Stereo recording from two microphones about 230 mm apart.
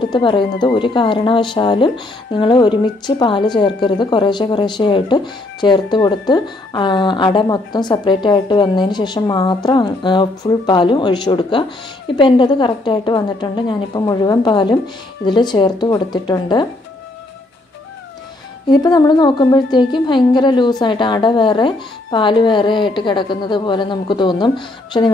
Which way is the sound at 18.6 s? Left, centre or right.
Centre.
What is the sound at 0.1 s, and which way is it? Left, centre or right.
A woman's voice, left.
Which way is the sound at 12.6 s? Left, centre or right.
Left.